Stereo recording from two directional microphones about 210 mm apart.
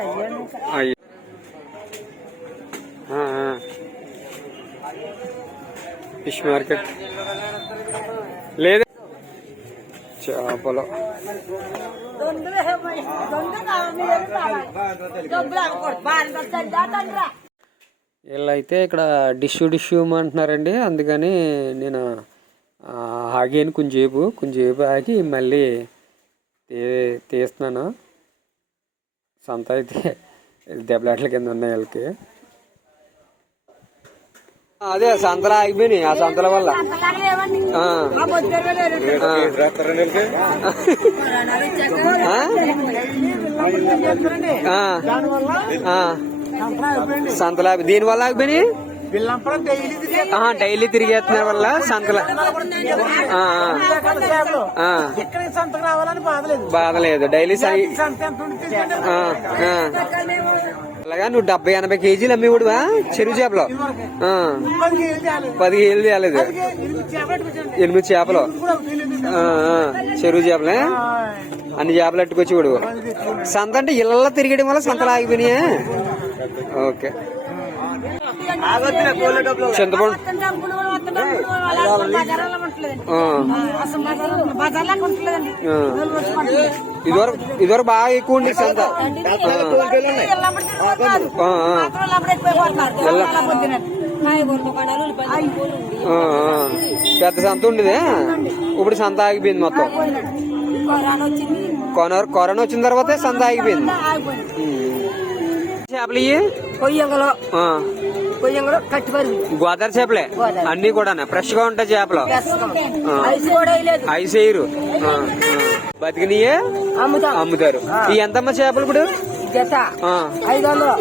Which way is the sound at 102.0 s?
Centre (ahead or behind).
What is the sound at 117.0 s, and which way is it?
Speech, 10° left (ahead or behind).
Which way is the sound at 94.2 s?
30° left (ahead or behind).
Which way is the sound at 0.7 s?
Centre (ahead or behind).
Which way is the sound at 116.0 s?
Centre (ahead or behind).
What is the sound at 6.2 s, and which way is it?
A woman's voice, centre (ahead or behind).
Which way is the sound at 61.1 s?
Centre (ahead or behind).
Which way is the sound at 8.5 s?
Centre (ahead or behind).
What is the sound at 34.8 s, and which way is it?
A man's voice, centre (ahead or behind).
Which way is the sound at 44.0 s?
Centre (ahead or behind).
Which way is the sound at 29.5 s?
20° right (ahead or behind).